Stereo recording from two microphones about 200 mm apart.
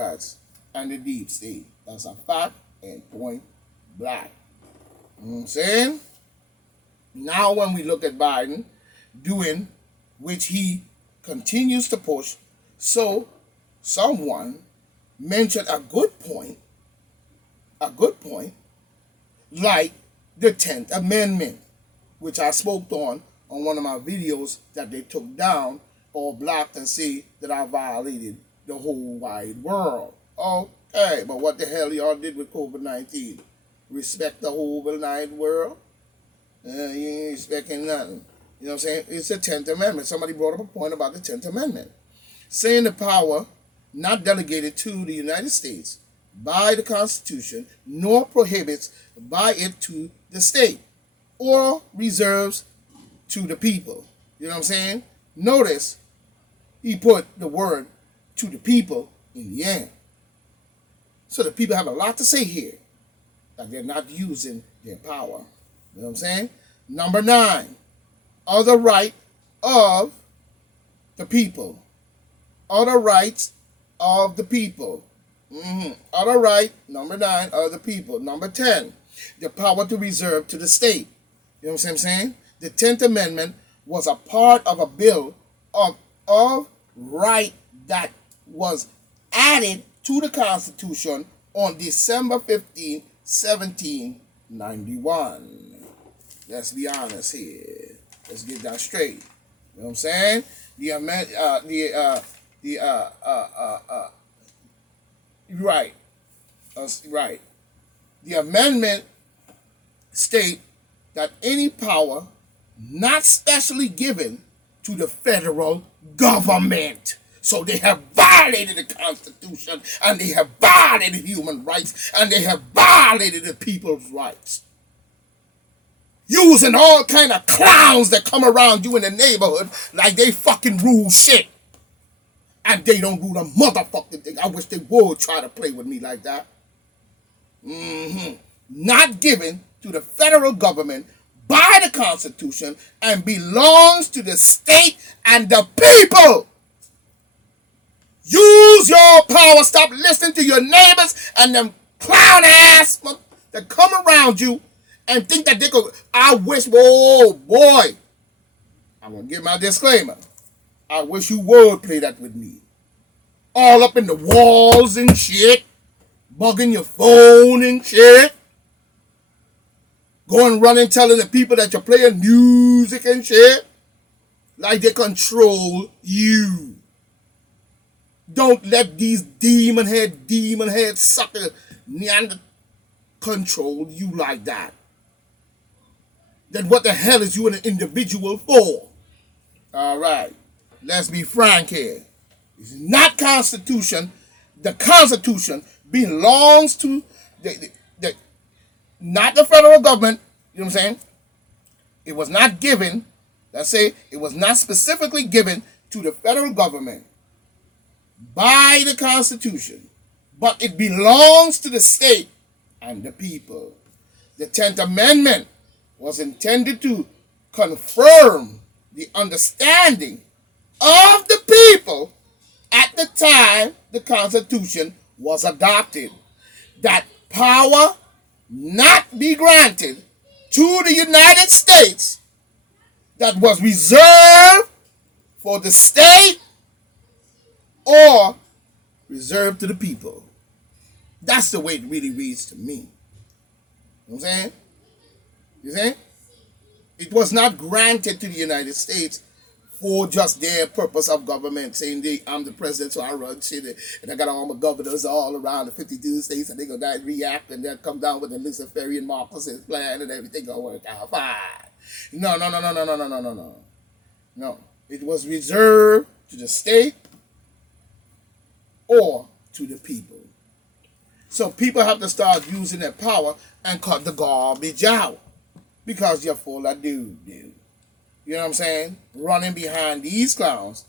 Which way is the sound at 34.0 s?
10° right (ahead or behind).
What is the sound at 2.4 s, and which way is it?
Speech, 5° right (ahead or behind).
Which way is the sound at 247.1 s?
10° right (ahead or behind).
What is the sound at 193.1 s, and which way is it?
Speech, 10° right (ahead or behind).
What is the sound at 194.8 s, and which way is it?
A man's voice, 10° right (ahead or behind).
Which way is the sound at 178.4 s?
10° right (ahead or behind).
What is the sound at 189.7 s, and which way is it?
Speech, 10° right (ahead or behind).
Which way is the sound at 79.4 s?
10° right (ahead or behind).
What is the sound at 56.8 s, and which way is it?
Speech, 10° right (ahead or behind).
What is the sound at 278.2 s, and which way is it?
Speech, 10° right (ahead or behind).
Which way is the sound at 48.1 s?
10° right (ahead or behind).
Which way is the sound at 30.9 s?
5° right (ahead or behind).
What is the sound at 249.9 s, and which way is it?
Speech, 10° right (ahead or behind).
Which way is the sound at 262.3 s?
15° right (ahead or behind).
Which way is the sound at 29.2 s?
10° right (ahead or behind).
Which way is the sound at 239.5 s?
15° right (ahead or behind).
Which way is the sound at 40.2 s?
10° right (ahead or behind).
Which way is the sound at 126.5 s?
15° right (ahead or behind).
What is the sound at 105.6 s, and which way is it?
Speech, 15° right (ahead or behind).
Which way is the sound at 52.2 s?
10° right (ahead or behind).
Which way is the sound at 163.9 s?
10° right (ahead or behind).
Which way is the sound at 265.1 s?
10° right (ahead or behind).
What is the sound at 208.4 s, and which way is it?
Speech, 10° right (ahead or behind).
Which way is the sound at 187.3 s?
15° right (ahead or behind).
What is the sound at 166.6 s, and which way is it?
Speech, 10° right (ahead or behind).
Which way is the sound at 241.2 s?
15° right (ahead or behind).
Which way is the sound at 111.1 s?
10° right (ahead or behind).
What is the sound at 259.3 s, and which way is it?
Speech, 10° right (ahead or behind).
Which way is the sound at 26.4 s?
10° right (ahead or behind).